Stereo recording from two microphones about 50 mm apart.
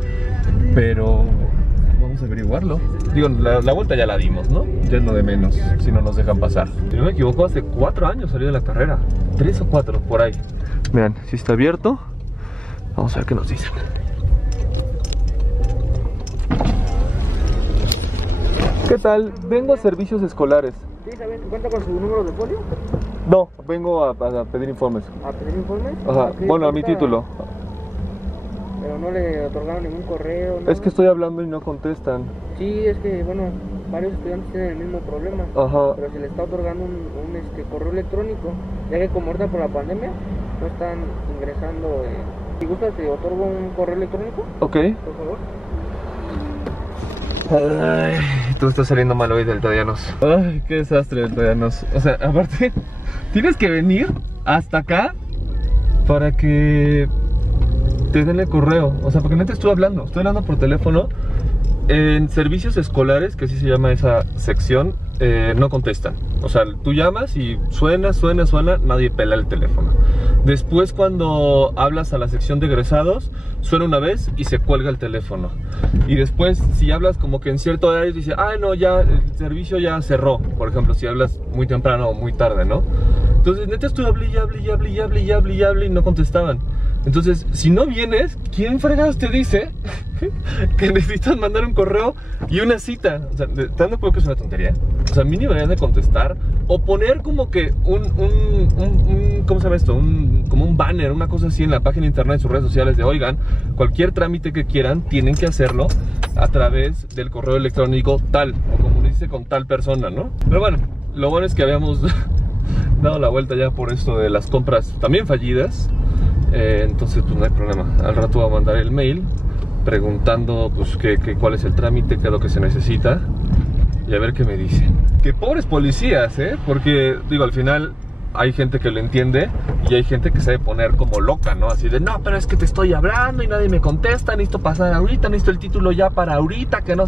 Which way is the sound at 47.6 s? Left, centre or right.
Centre.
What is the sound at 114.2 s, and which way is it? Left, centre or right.
Speech, right.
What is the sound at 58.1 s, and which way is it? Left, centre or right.
Speech, centre.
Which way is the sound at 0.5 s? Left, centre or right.
Centre.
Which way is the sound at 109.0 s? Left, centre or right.
Centre.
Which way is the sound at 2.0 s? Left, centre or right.
Centre.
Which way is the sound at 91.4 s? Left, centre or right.
Centre.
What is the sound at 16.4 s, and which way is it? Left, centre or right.
Vehicle, right.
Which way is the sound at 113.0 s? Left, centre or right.
Right.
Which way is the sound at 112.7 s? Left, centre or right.
Right.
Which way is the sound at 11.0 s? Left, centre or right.
Centre.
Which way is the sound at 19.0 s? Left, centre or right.
Centre.